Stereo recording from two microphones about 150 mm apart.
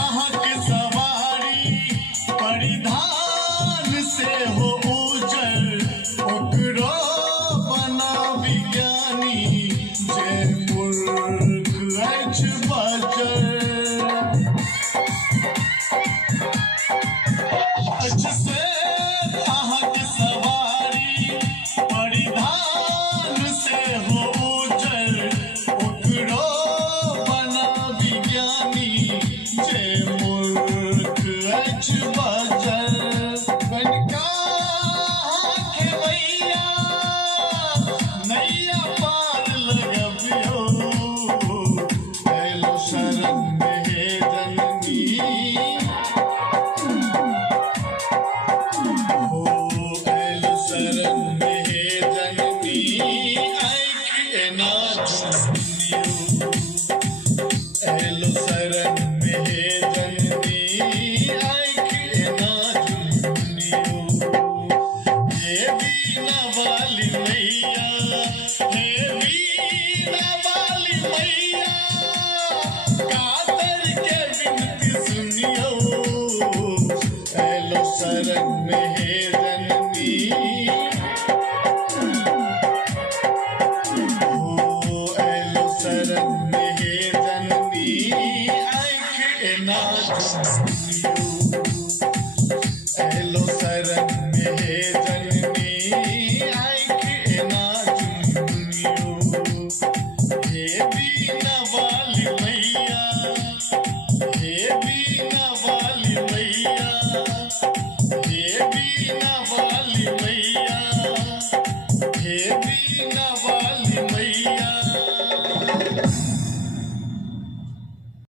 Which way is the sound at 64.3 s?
60° right (ahead or behind).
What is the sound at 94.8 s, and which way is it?
Music, 65° right (ahead or behind).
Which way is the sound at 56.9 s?
50° right (ahead or behind).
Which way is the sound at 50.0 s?
50° right (ahead or behind).